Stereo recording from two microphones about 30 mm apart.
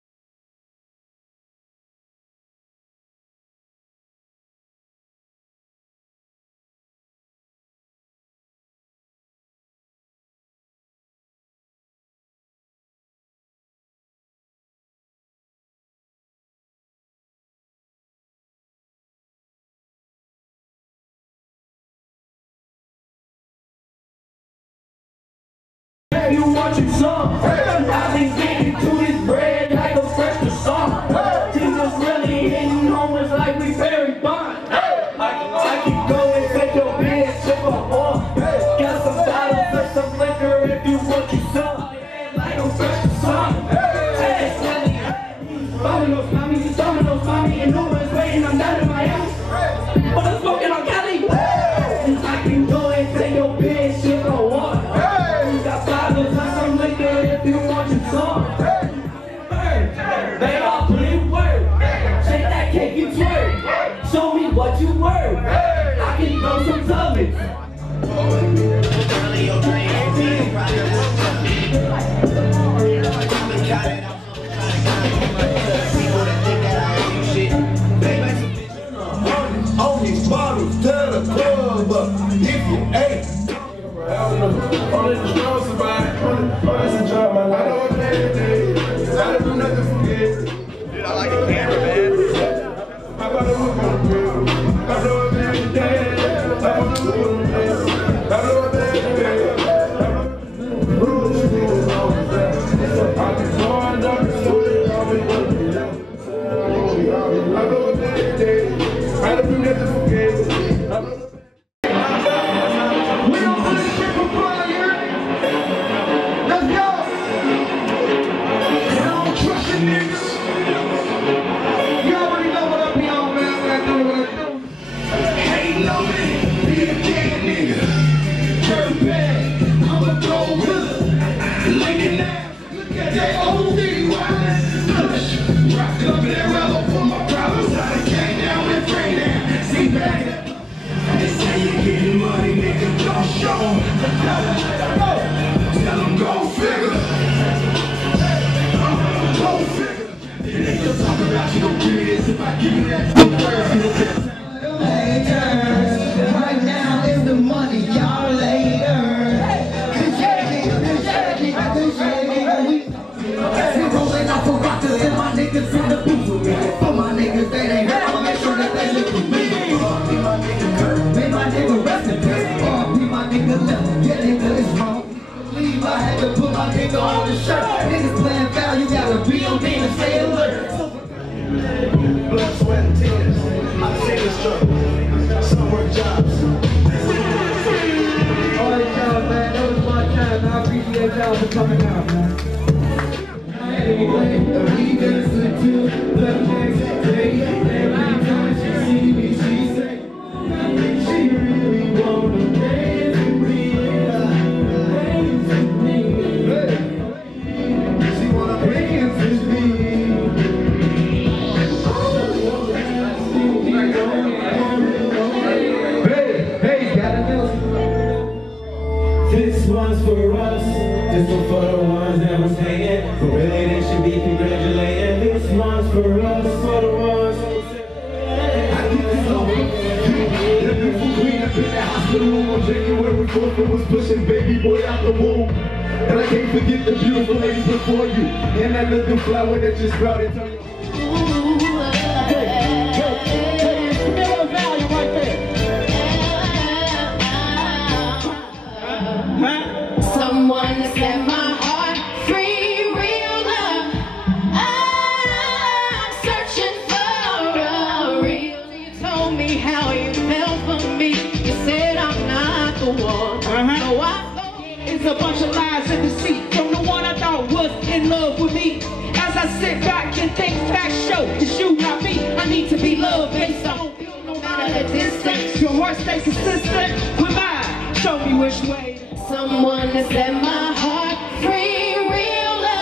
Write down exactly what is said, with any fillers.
You watching some? I've been getting to this bread like a fresh croissant. Jesus really hitting home, it's like we Barry Bond. I keep going, take your bitch if I want. Got some dollars or some liquor if you want you some. Like a fresh croissant. Domino's, mommy, Domino's, mommy, and Uber's waiting, I'm down in Miami. But I'm smoking on Cali. I can go and take your bitch if I want. If you want your song, they all put in work. Shake that cake and twerk. Show me what you work. I can throw some tummies. On these bottles, tell the club up. If you ain't on the strong survive. That's a job, man. I know what day it is. I don't do nothing for kids. Dude, I like the camera, man. I got to look on the film. I know what day it is. I want to look on the film. I know what day it is. I can go on down the street. I'll be working out. I know what day it is. I don't do nothing for kids. Right now is the money, y'all later. Cause yeah, cause yeah, cause yeah, we rolling off of rockers and my niggas in the booth with me. For my niggas that ain't hurt, I'ma make sure that they look at me. R P my nigga Kurt, made my nigga rest in peace. R P my nigga left, yeah nigga it's wrong. Leave, I had to put my nigga on the shirt. Niggas playing foul, you gotta be on me and stay alert. Blood, sweat, and tears. I say the struggle. Some work jobs. All right, y'all, man. That was my time. I appreciate y'all for coming out, man. Anyway, we listen to the next day. Every time she see me, she say, she really wanna dance with me. Dance with me. She wanna dance with me. This one's for us, this one for the ones that was hating, but really they should be congratulating. This one's for us, for the ones I think it's over. The beautiful queen up in that hospital room on January fourth was pushing baby boy out the womb. And I can't forget the beautiful lady before you, and that little flower that just sprouted. Hey, hey, hey, give me a little value right there. Someone to set my heart free, real love. I'm searching for a real. You told me how you felt for me. You said I'm not the one. Uh-huh. So I thought it's a bunch of lies and deceit from the one I thought was in love with me. As I sit back and think facts show it's you, not me. I need to be loved based on no matter the distance. Your heart stays consistent with mine. Show me which way. Someone to set my heart free.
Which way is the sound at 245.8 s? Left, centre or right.
Left.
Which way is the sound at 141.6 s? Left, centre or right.
Centre.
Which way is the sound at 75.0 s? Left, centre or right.
Centre.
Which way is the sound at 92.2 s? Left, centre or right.
Centre.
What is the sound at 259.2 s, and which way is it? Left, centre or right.
Music, left.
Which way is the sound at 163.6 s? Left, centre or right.
Centre.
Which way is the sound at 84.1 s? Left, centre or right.
Centre.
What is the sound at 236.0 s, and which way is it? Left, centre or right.
Music, left.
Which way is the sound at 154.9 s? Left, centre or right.
Centre.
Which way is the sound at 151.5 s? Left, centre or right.
Centre.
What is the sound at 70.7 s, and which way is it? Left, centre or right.
Music, centre.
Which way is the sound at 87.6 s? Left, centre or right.
Centre.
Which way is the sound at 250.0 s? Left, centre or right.
Left.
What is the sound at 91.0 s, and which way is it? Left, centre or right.
Music, left.